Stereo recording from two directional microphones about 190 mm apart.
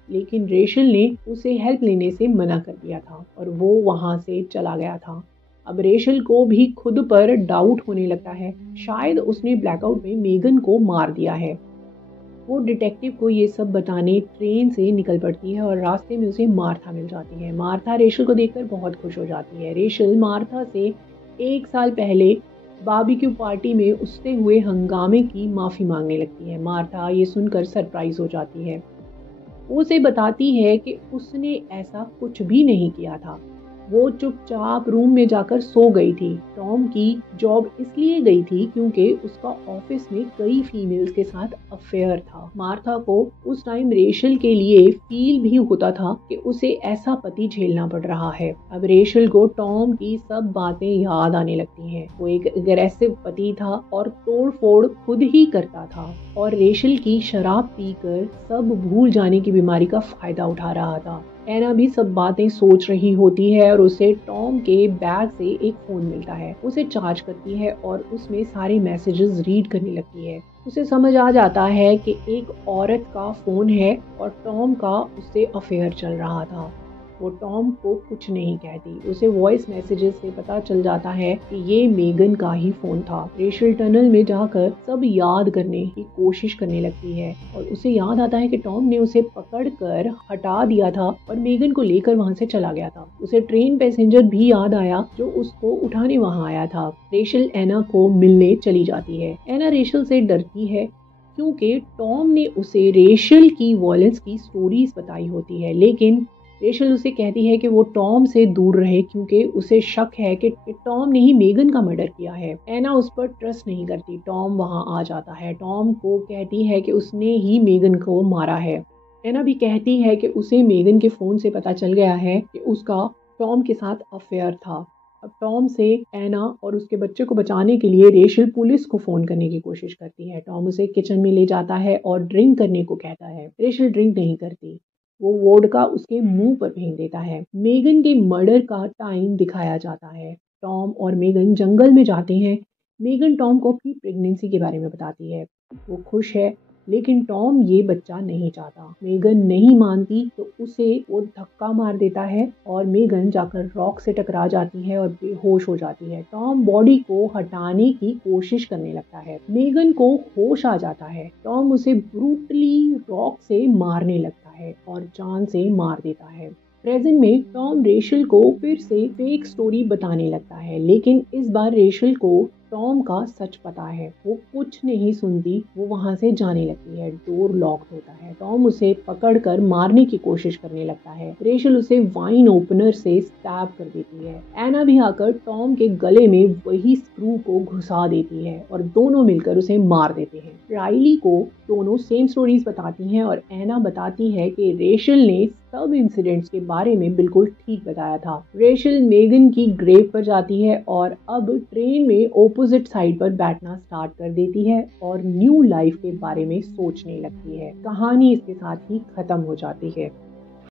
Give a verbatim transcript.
लेकिन रेशल ने उसे हेल्प लेने से मना कर दिया था और वो वहाँ से चला गया था। अब रेशल को भी खुद पर डाउट होने लगता है, शायद उसने ब्लैकआउट में मेगन को मार दिया है। वो डिटेक्टिव को ये सब बताने ट्रेन से निकल पड़ती है और रास्ते में उसे मार्था मिल जाती है। मार्था रेशल को देखकर बहुत खुश हो जाती है। रेशल मार्था से एक साल पहले बारबेक्यू पार्टी में उससे हुए हंगामे की माफ़ी मांगने लगती है। मार्था ये सुनकर सरप्राइज हो जाती है। वो उसे बताती है कि उसने ऐसा कुछ भी नहीं किया था, वो चुपचाप रूम में जाकर सो गई थी। टॉम की जॉब इसलिए गई थी क्योंकि उसका ऑफिस में कई फीमेल्स के साथ अफेयर था। मार्था को उस टाइम रेशल के लिए फील भी होता था कि उसे ऐसा पति झेलना पड़ रहा है। अब रेशल को टॉम की सब बातें याद आने लगती हैं। वो एक अग्रेसिव पति था और तोड़ फोड़ खुद ही करता था और रेशल की शराब पीकर सब भूल जाने की बीमारी का फायदा उठा रहा था। एना भी सब बातें सोच रही होती है और उसे टॉम के बैग से एक फोन मिलता है। उसे चार्ज करती है और उसमें सारे मैसेजेस रीड करने लगती है। उसे समझ आ जाता है कि एक औरत का फोन है और टॉम का उससे अफेयर चल रहा था। वो टॉम को कुछ नहीं कहती। उसे वॉइस मैसेजेस से पता चल जाता है कि ये मेगन का ही फोन था। रेशल टनल में जाकर सब याद करने की कोशिश करने लगती है और उसे याद आता है कि टॉम ने उसे पकड़कर हटा दिया था और मेगन को लेकर वहां से चला गया था। उसे ट्रेन पैसेंजर भी याद आया जो उसको उठाने वहां आया था। रेशल एना को मिलने चली जाती है। एना रेशल से डरती है क्योंकि टॉम ने उसे रेशल की वॉयलेंस की स्टोरीज बताई होती है, लेकिन रेशल उसे कहती है कि वो टॉम से दूर रहे क्योंकि उसे शक है कि टॉम ने ही मेगन का मर्डर किया है। एना उस पर ट्रस्ट नहीं करती। टॉम वहां आ जाता है। टॉम को कहती है कि उसने ही मेगन को मारा है। एना भी कहती है कि उसे मेगन के फोन से पता चल गया है कि उसका टॉम के साथ अफेयर था। अब टॉम से एना और उसके बच्चे को बचाने के लिए रेशल पुलिस को फोन करने की कोशिश करती है। टॉम उसे किचन में ले जाता है और ड्रिंक करने को कहता है। रेशल ड्रिंक नहीं करती। वो वोडका उसके मुंह पर फेंक देता है। मेगन के मर्डर का टाइम दिखाया जाता है। टॉम और मेगन जंगल में जाते हैं। मेगन टॉम को अपनी प्रेगनेंसी के बारे में बताती है। वो खुश है लेकिन टॉम ये बच्चा नहीं चाहता। मेगन नहीं मानती तो उसे वो धक्का मार देता है और मेगन जाकर रॉक से टकरा जाती है और बेहोश हो जाती है। टॉम बॉडी को हटाने की कोशिश करने लगता है। मेगन को होश आ जाता है। टॉम उसे ब्रूटली रॉक से मारने लगता है और जान से मार देता है। प्रेजेंट में टॉम रेशल को फिर से फेक स्टोरी बताने लगता है, लेकिन इस बार रेशल को टॉम का सच पता है। वो कुछ नहीं सुनती। वो वहां से जाने लगती है। डोर लॉक्ड होता है। टॉम उसे पकड़कर मारने की कोशिश करने लगता है। रेशल उसे वाइन ओपनर से स्टैब कर देती है। एना भी आकर टॉम के गले में वही स्क्रू को घुसा देती है और दोनों मिलकर उसे मार देते हैं। राइली को दोनों सेम स्टोरीज बताती हैं और एना बताती है कि रेशल ने सब इंसिडेंट्स के बारे में बिल्कुल ठीक बताया था। रेशल मेगन की ग्रेव पर जाती है और अब ट्रेन में ऑपोजिट साइड पर बैठना स्टार्ट कर देती है और न्यू लाइफ के बारे में सोचने लगती है। कहानी इसके साथ ही खत्म हो जाती है।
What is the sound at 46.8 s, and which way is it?
Speech, 10° right (ahead or behind).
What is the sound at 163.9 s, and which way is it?
A woman's voice, 10° right (ahead or behind).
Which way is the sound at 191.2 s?
15° right (ahead or behind).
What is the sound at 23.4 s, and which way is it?
Speech, 10° right (ahead or behind).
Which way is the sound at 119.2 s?
10° left (ahead or behind).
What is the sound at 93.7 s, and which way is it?
Speech, 5° right (ahead or behind).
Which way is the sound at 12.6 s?
10° right (ahead or behind).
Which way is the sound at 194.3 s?
5° right (ahead or behind).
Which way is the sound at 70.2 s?
5° right (ahead or behind).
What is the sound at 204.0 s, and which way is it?
A woman's voice, centre (ahead or behind).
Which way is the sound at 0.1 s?
10° right (ahead or behind).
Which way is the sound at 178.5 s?
20° right (ahead or behind).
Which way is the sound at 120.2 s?
15° right (ahead or behind).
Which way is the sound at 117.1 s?
5° right (ahead or behind).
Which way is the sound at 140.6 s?
15° right (ahead or behind).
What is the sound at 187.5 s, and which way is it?
A woman's voice, 20° right (ahead or behind).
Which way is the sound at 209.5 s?
Centre (ahead or behind).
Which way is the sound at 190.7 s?
Centre (ahead or behind).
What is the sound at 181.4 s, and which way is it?
A woman's voice, 20° right (ahead or behind).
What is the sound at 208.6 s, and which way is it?
A woman's voice, 10° right (ahead or behind).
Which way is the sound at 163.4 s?
5° right (ahead or behind).